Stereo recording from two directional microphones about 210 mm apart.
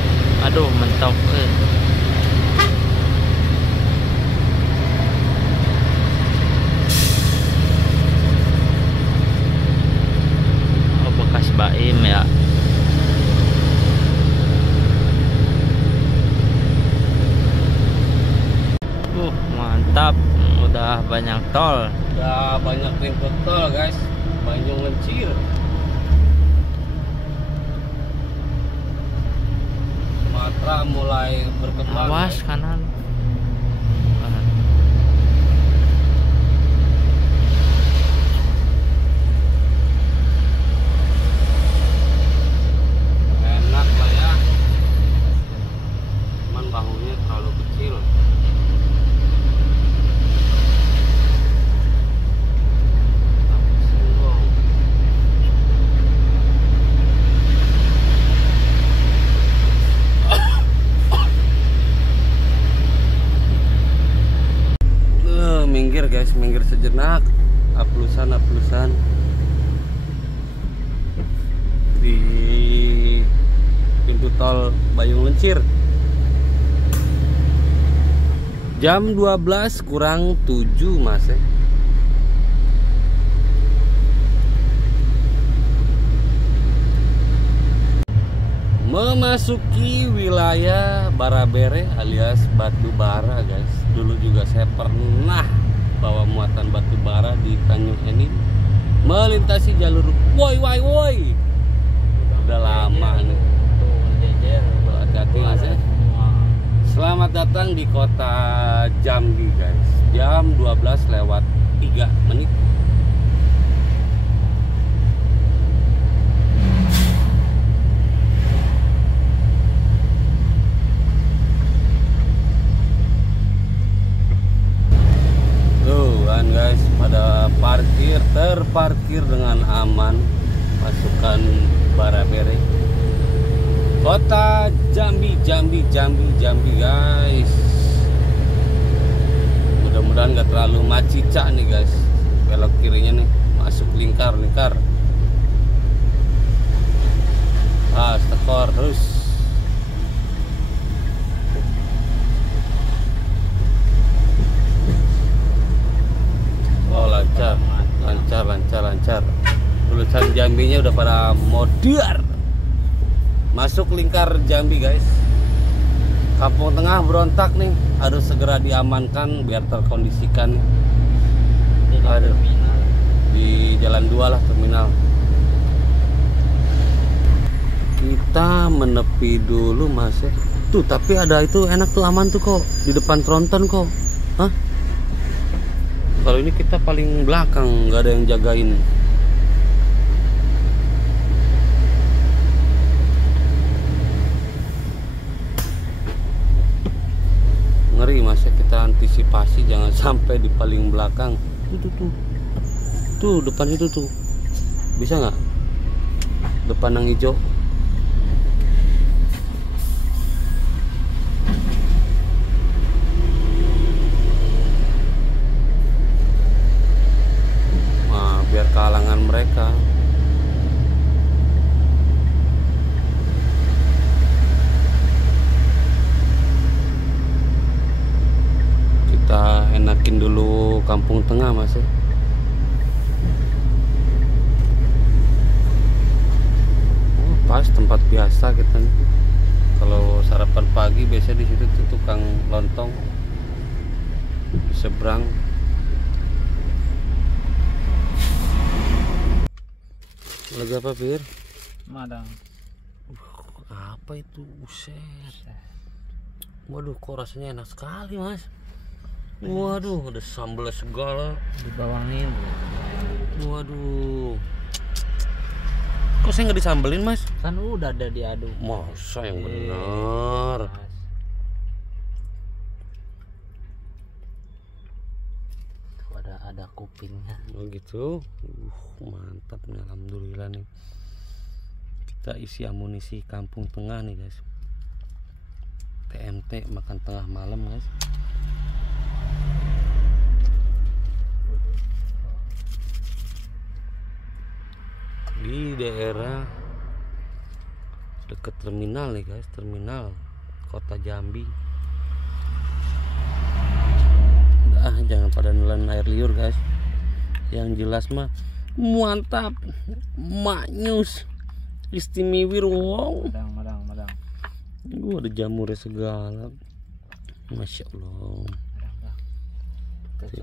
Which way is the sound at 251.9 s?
Centre (ahead or behind).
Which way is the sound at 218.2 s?
15° right (ahead or behind).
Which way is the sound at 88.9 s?
20° right (ahead or behind).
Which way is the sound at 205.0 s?
15° right (ahead or behind).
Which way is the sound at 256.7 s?
5° right (ahead or behind).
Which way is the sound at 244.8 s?
10° right (ahead or behind).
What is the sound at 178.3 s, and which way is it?
Speech, 15° right (ahead or behind).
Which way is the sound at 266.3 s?
Centre (ahead or behind).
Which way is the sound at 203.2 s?
20° right (ahead or behind).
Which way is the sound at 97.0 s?
25° right (ahead or behind).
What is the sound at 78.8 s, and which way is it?
Speech, 10° right (ahead or behind).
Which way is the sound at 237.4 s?
20° right (ahead or behind).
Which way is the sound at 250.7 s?
20° right (ahead or behind).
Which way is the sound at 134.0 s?
20° right (ahead or behind).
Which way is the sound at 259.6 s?
5° left (ahead or behind).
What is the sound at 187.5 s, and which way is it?
Speech, 15° right (ahead or behind).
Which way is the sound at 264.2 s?
Centre (ahead or behind).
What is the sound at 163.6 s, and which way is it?
Speech, 15° right (ahead or behind).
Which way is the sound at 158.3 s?
20° right (ahead or behind).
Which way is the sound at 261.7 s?
40° right (ahead or behind).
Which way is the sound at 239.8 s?
Centre (ahead or behind).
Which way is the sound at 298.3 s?
5° left (ahead or behind).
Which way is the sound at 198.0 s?
20° right (ahead or behind).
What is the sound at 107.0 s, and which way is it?
Speech, 20° right (ahead or behind).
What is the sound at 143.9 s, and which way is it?
Speech, 20° right (ahead or behind).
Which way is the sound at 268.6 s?
5° right (ahead or behind).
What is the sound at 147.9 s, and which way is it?
Speech, 25° right (ahead or behind).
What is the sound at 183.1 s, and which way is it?
Speech, 15° right (ahead or behind).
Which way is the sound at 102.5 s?
20° right (ahead or behind).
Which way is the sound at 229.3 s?
25° right (ahead or behind).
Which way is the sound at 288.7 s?
30° left (ahead or behind).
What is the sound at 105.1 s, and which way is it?
Speech, 20° right (ahead or behind).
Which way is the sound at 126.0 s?
15° right (ahead or behind).